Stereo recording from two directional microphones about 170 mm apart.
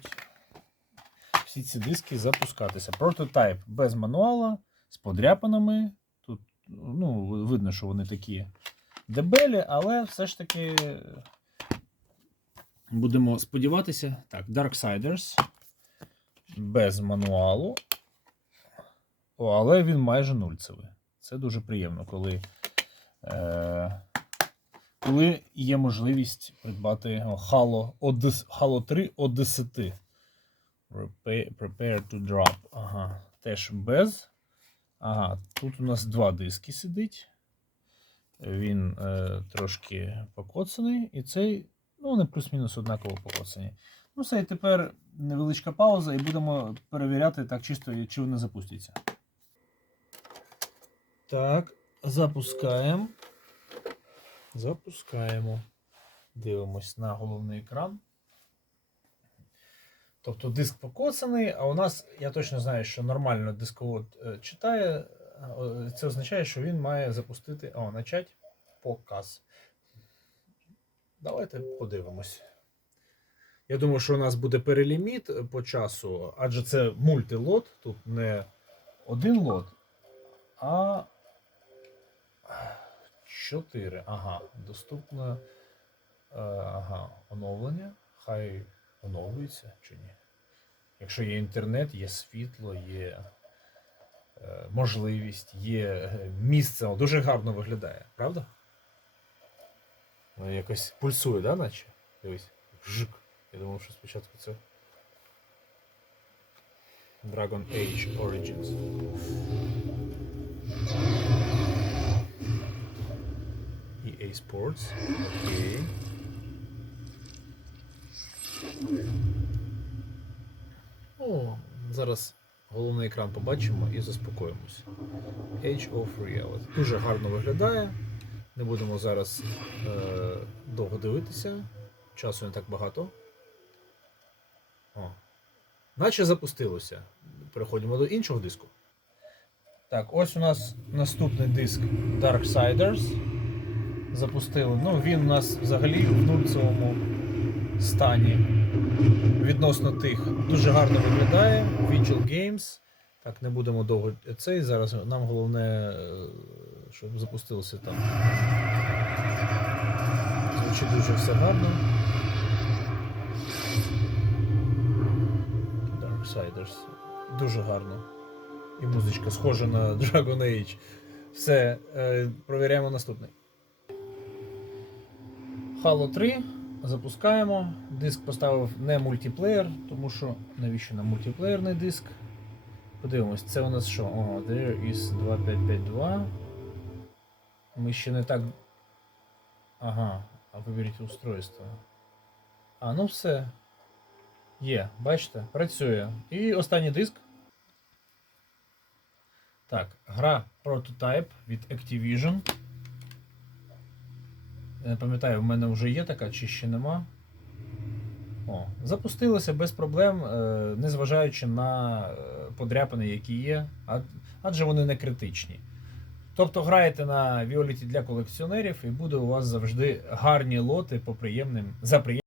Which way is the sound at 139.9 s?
60° left (ahead or behind).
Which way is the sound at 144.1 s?
55° left (ahead or behind).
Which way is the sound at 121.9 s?
70° left (ahead or behind).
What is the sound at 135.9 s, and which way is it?
Speech, 65° left (ahead or behind).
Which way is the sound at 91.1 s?
65° left (ahead or behind).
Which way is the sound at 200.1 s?
50° left (ahead or behind).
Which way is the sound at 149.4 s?
65° left (ahead or behind).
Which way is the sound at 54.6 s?
50° left (ahead or behind).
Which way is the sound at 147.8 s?
60° left (ahead or behind).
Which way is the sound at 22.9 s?
30° left (ahead or behind).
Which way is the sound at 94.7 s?
60° left (ahead or behind).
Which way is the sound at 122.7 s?
65° left (ahead or behind).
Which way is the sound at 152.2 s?
55° left (ahead or behind).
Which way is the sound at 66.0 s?
60° left (ahead or behind).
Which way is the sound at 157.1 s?
60° left (ahead or behind).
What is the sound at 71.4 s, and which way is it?
Speech, 65° left (ahead or behind).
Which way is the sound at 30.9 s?
45° left (ahead or behind).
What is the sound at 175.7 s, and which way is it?
Speech, 55° left (ahead or behind).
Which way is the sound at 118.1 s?
5° right (ahead or behind).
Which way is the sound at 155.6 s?
65° left (ahead or behind).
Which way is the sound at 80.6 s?
30° left (ahead or behind).